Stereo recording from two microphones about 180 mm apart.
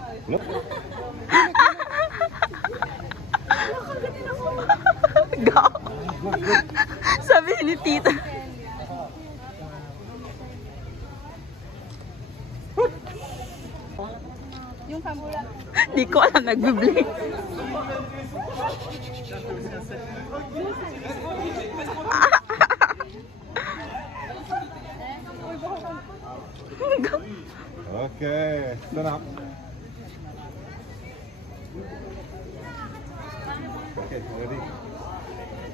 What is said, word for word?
No? Go. Sabi ni tita. Yung kamura. Di ko alam, nagbiblink. Okay, stand up. Okay, ready?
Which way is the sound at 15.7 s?
10° right (ahead or behind).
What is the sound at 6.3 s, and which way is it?
Speech, 15° right (ahead or behind).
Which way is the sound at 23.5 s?
10° right (ahead or behind).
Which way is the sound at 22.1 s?
10° right (ahead or behind).